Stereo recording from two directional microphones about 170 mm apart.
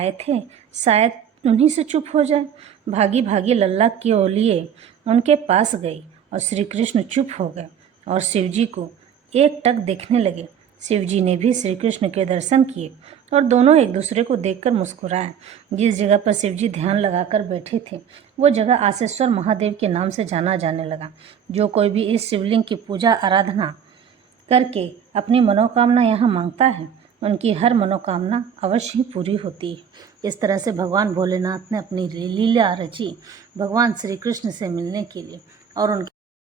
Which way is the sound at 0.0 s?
35° right (ahead or behind).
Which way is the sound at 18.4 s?
40° right (ahead or behind).